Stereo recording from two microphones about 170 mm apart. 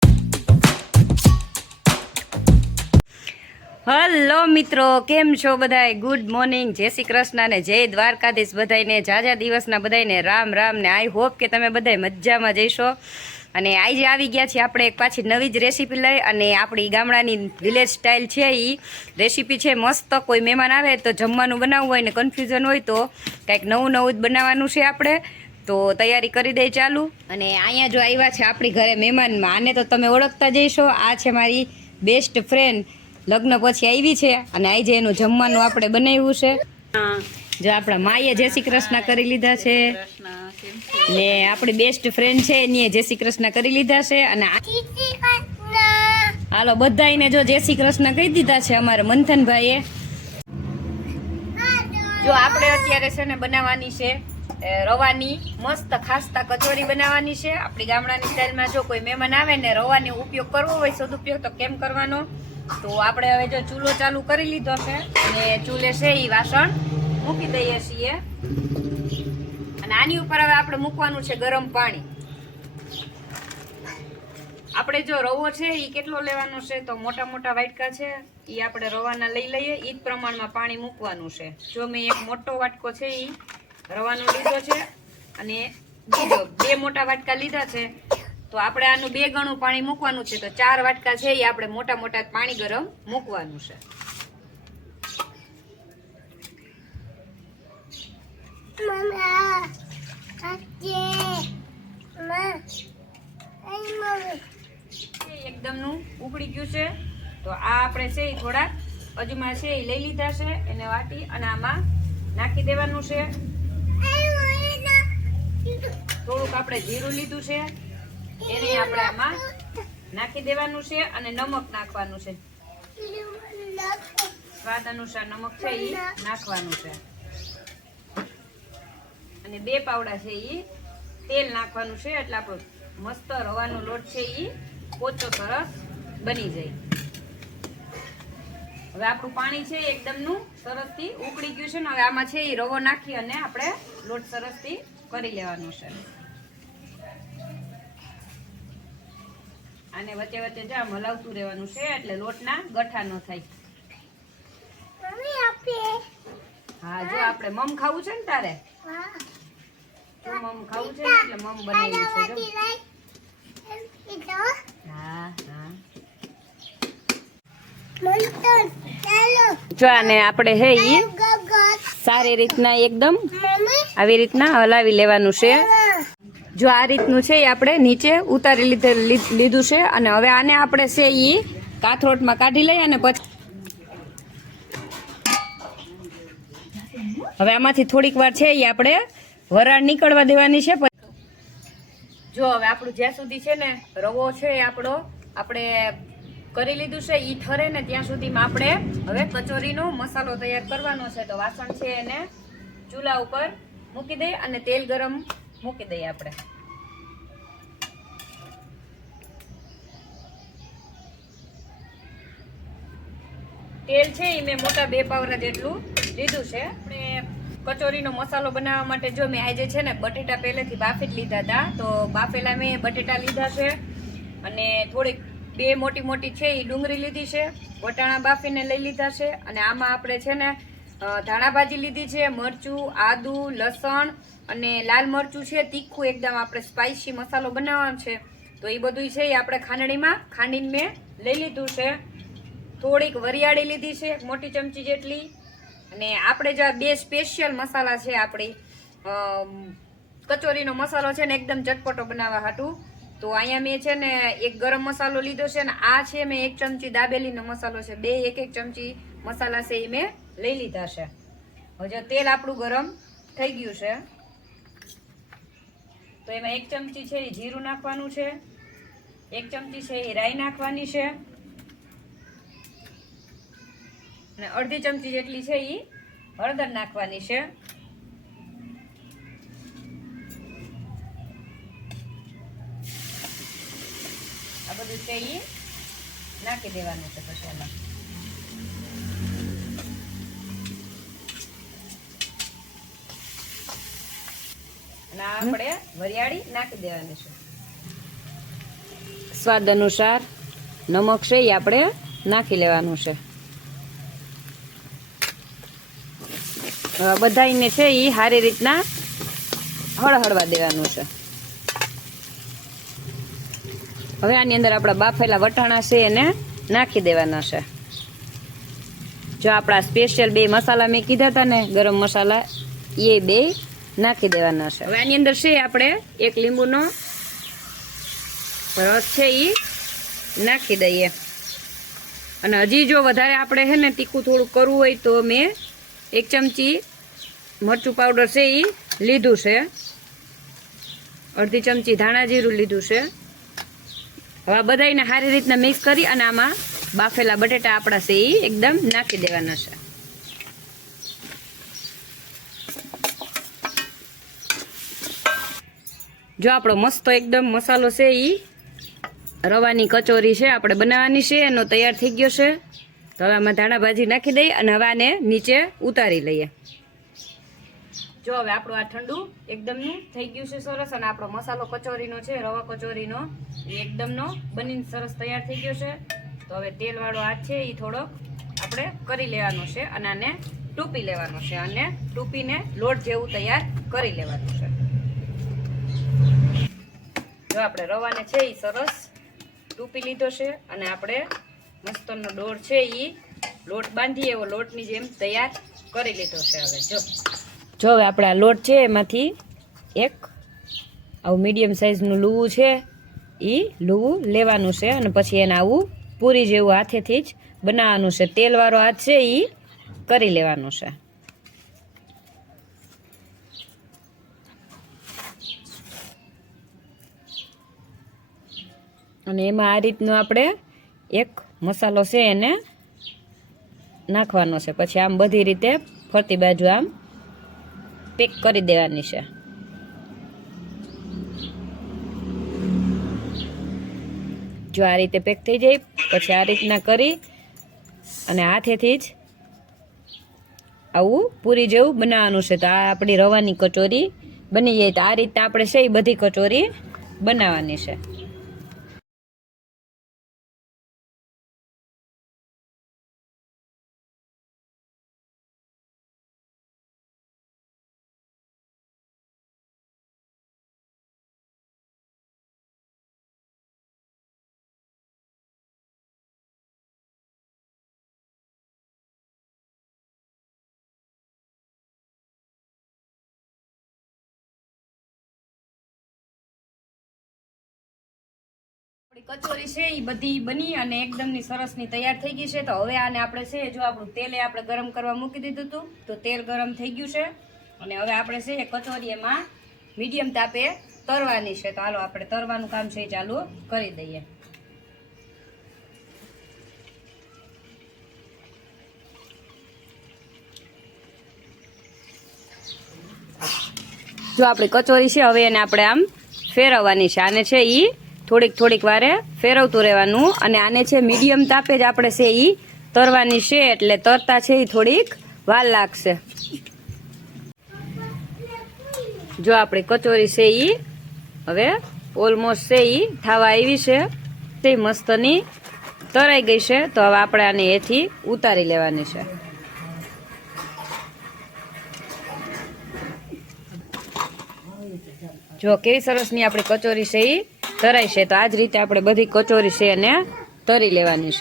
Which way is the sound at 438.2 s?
40° right (ahead or behind).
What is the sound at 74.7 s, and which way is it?
Speech, centre (ahead or behind).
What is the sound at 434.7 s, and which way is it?
Speech, 40° right (ahead or behind).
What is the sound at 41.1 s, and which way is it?
A woman's voice, 40° left (ahead or behind).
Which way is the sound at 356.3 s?
60° right (ahead or behind).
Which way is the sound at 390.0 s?
5° right (ahead or behind).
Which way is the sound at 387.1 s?
Centre (ahead or behind).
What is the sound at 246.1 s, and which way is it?
A woman's voice, 10° right (ahead or behind).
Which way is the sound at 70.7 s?
10° right (ahead or behind).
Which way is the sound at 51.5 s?
90° right.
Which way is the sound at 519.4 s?
10° right (ahead or behind).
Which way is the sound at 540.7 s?
25° right (ahead or behind).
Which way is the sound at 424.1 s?
35° right (ahead or behind).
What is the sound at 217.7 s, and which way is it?
A woman's voice, 5° right (ahead or behind).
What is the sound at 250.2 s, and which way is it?
A woman's voice, 5° right (ahead or behind).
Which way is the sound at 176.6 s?
15° left (ahead or behind).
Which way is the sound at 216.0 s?
10° left (ahead or behind).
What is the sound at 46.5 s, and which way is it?
A woman's voice, 40° left (ahead or behind).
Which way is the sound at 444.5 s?
20° right (ahead or behind).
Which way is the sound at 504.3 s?
20° right (ahead or behind).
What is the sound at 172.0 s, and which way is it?
A woman's voice, 30° right (ahead or behind).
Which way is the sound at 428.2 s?
35° right (ahead or behind).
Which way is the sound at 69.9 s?
10° right (ahead or behind).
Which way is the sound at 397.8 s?
30° right (ahead or behind).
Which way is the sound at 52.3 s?
Centre (ahead or behind).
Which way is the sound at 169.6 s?
Centre (ahead or behind).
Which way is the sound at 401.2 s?
35° right (ahead or behind).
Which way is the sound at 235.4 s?
15° right (ahead or behind).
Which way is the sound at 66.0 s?
10° right (ahead or behind).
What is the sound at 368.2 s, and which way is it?
Speech, 15° right (ahead or behind).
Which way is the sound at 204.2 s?
15° right (ahead or behind).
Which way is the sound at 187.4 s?
40° left (ahead or behind).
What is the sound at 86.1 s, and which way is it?
Speech, centre (ahead or behind).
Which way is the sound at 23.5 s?
5° right (ahead or behind).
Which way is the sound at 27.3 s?
15° left (ahead or behind).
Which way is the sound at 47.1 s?
40° left (ahead or behind).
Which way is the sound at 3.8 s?
Centre (ahead or behind).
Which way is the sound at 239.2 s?
10° right (ahead or behind).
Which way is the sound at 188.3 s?
40° left (ahead or behind).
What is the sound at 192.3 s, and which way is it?
A woman's voice, 5° right (ahead or behind).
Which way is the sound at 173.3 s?
35° left (ahead or behind).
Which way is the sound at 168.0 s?
35° left (ahead or behind).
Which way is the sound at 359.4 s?
75° right (ahead or behind).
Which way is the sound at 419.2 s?
30° right (ahead or behind).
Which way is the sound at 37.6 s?
45° left (ahead or behind).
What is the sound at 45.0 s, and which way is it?
Child singing, 10° right (ahead or behind).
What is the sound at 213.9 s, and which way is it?
A woman's voice, centre (ahead or behind).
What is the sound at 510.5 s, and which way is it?
Speech, 15° right (ahead or behind).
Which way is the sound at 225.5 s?
10° right (ahead or behind).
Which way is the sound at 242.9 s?
10° right (ahead or behind).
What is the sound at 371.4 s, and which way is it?
Speech, 15° right (ahead or behind).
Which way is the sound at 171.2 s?
45° left (ahead or behind).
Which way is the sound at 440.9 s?
40° right (ahead or behind).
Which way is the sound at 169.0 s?
45° left (ahead or behind).